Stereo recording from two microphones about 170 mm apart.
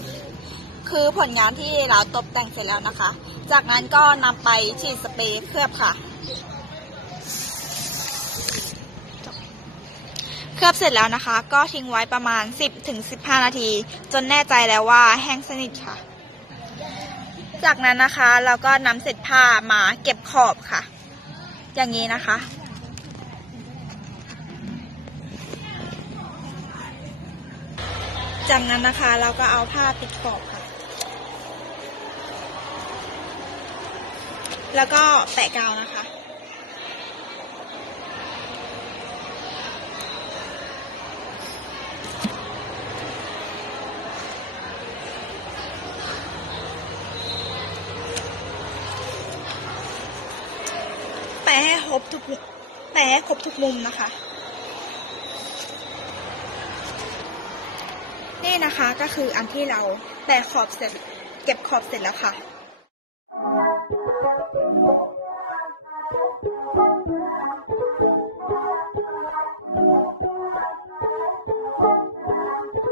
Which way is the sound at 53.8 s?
50° left (ahead or behind).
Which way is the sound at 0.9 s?
30° right (ahead or behind).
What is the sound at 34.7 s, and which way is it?
A woman's voice, 50° left (ahead or behind).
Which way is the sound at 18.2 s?
Centre (ahead or behind).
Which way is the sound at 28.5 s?
50° left (ahead or behind).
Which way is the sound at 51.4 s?
50° left (ahead or behind).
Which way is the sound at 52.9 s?
45° left (ahead or behind).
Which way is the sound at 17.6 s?
Centre (ahead or behind).